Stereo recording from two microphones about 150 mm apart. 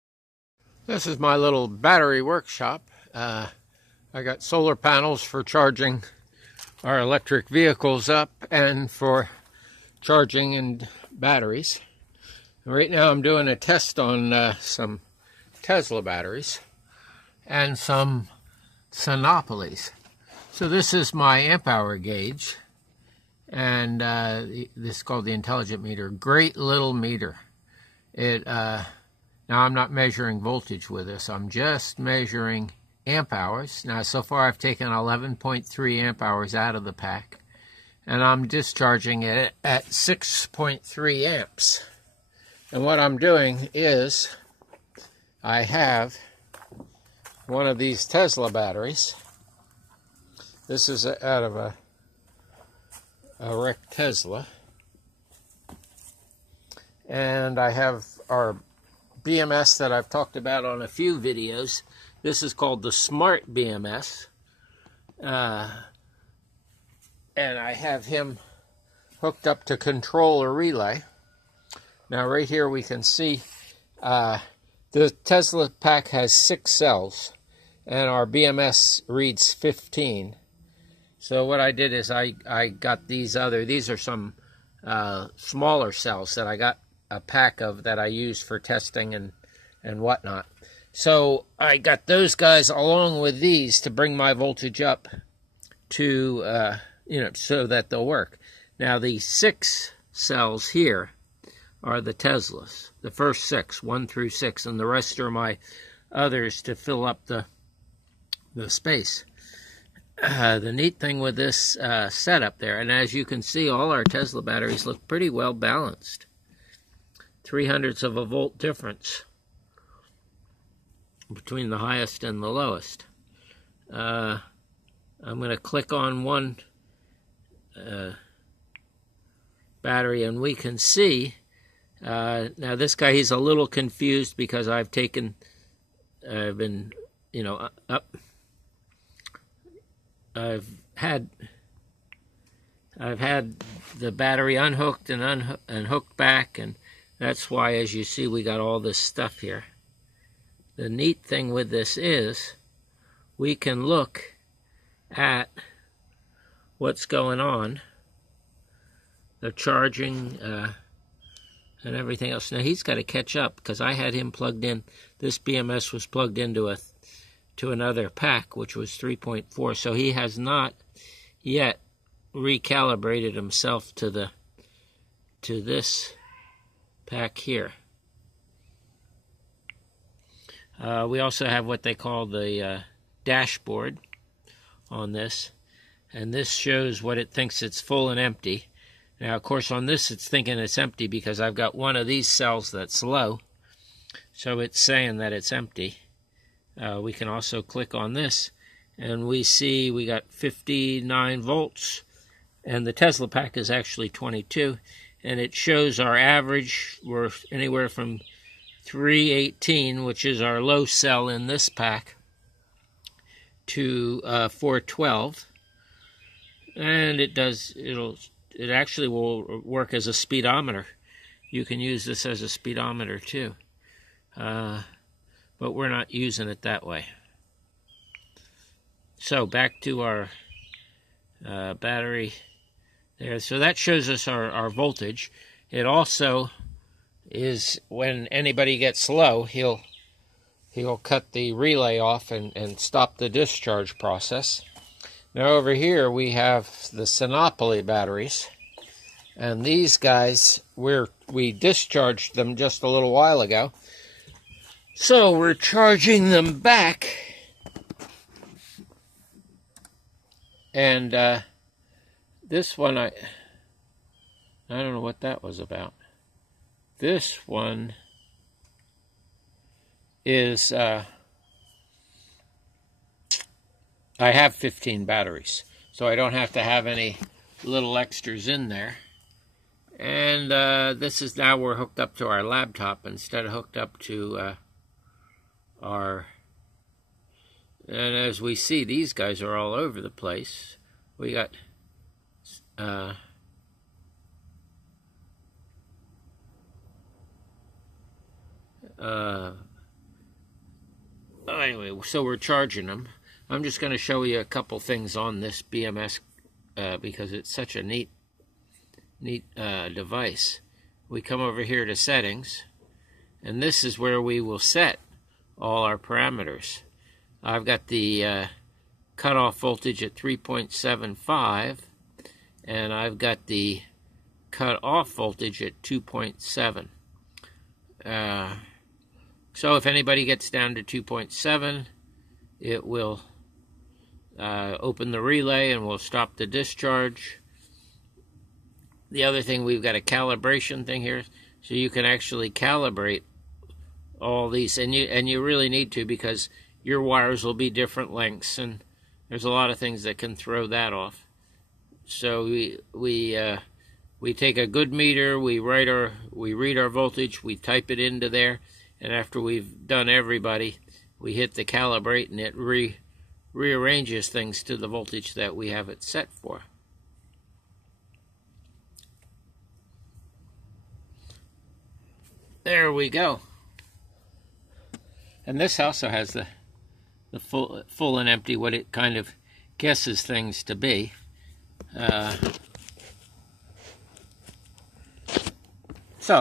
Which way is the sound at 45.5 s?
25° left (ahead or behind).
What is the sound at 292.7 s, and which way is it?
Speech, centre (ahead or behind).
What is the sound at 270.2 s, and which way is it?
Speech, 10° right (ahead or behind).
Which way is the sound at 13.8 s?
45° left (ahead or behind).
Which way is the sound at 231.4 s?
5° left (ahead or behind).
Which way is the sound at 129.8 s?
5° left (ahead or behind).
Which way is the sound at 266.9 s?
10° right (ahead or behind).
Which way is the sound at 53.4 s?
30° left (ahead or behind).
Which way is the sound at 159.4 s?
5° left (ahead or behind).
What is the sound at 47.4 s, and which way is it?
Speech, 25° left (ahead or behind).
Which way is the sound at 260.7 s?
10° right (ahead or behind).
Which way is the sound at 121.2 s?
10° left (ahead or behind).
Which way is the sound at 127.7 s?
5° left (ahead or behind).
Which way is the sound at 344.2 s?
Centre (ahead or behind).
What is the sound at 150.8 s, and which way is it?
Speech, 5° right (ahead or behind).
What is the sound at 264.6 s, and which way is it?
Speech, 5° right (ahead or behind).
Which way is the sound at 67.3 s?
20° left (ahead or behind).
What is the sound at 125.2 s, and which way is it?
Speech, 5° left (ahead or behind).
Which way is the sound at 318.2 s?
Centre (ahead or behind).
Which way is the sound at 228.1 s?
Centre (ahead or behind).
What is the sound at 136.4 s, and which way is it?
Speech, 10° left (ahead or behind).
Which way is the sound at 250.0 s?
15° left (ahead or behind).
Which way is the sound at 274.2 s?
10° right (ahead or behind).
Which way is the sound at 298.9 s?
5° left (ahead or behind).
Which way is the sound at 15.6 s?
10° left (ahead or behind).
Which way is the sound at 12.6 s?
45° left (ahead or behind).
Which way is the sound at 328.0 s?
Centre (ahead or behind).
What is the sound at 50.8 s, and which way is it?
Speech, 30° left (ahead or behind).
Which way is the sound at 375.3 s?
5° right (ahead or behind).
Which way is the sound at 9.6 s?
35° left (ahead or behind).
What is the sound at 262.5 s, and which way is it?
Speech, 10° right (ahead or behind).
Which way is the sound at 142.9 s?
Centre (ahead or behind).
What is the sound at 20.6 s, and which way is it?
Speech, 25° left (ahead or behind).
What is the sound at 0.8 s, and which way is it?
Speech, 20° left (ahead or behind).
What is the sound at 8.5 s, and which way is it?
Speech, 20° left (ahead or behind).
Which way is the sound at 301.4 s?
Centre (ahead or behind).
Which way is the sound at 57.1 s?
20° left (ahead or behind).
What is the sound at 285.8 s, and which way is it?
Speech, centre (ahead or behind).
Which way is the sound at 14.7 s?
20° left (ahead or behind).